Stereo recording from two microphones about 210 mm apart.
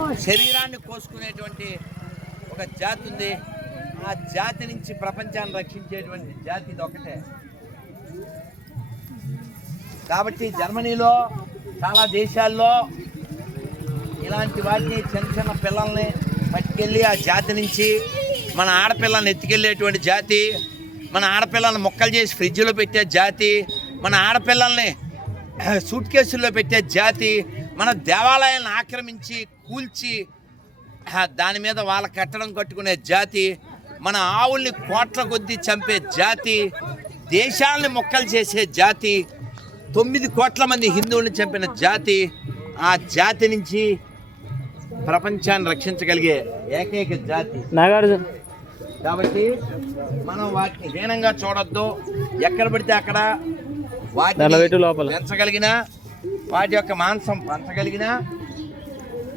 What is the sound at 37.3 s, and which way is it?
A man's voice, centre (ahead or behind).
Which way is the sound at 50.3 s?
15° right (ahead or behind).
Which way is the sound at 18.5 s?
10° right (ahead or behind).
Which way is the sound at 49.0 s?
15° right (ahead or behind).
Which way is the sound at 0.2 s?
10° right (ahead or behind).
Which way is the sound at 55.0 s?
20° right (ahead or behind).